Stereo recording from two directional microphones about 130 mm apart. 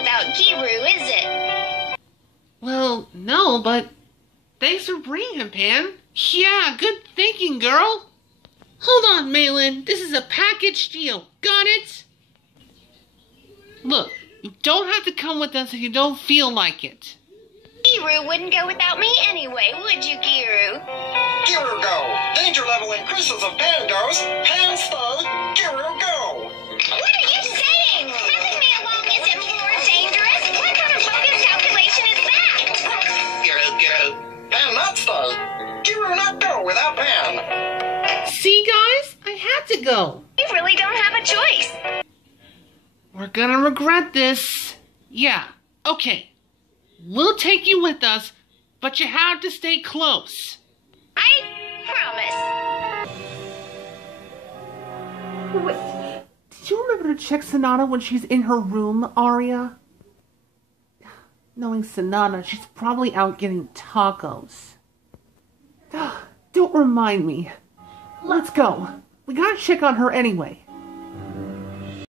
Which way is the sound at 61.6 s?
15° right (ahead or behind).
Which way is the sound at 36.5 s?
10° left (ahead or behind).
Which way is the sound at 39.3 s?
10° right (ahead or behind).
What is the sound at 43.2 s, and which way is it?
Speech, 10° right (ahead or behind).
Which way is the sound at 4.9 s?
5° left (ahead or behind).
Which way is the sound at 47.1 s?
10° right (ahead or behind).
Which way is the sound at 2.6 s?
10° left (ahead or behind).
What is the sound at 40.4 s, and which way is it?
A woman's voice, centre (ahead or behind).